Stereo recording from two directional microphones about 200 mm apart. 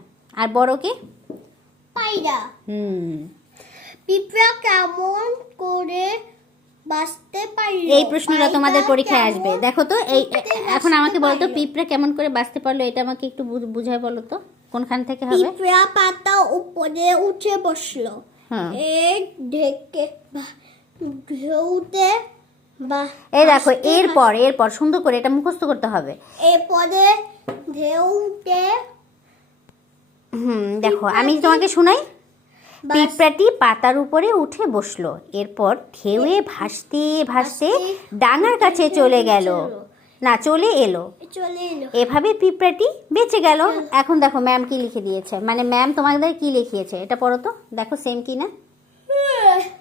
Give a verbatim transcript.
আর বড়কে পায়রা। হুম পিঁপড়া কেমন করে বাঁচতে পারলো? এই প্রশ্নটা তোমাদের পরীক্ষায় আসবে। দেখো তো এই এখন আমাকে বলো তো পিঁপড়া কেমন করে বাঁচতে পারলো, এটা আমাকে একটু বুঝায় বলো তো কোনখান থেকে হবে? পিঁপড়া পাতা উপরে উঠে বসলো, এই ঢেকে ঢেউতে এই দেখো এরপর এরপর সুন্দর করে এটা মুখস্থ করতে হবে। এরপরে ঢেউতে হুম দেখো আমি তোমাকে শোনাই। পিঁপড়াটি পাতার উপরে উঠে বসলো, এরপর ঢেউয়ে ভাসতে ভাসতে ডাঙার কাছে চলে গেল না চলে এলো এভাবে পিঁপড়াটি বেঁচে গেল। এখন দেখো ম্যাম কি লিখে দিয়েছে, মানে ম্যাম তোমাদের কি লিখিয়েছে এটা পড়ো তো, দেখো সেম কি না।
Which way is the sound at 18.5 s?
Centre (ahead or behind).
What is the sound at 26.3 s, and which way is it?
A child's voice, 90° right.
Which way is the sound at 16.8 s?
30° right (ahead or behind).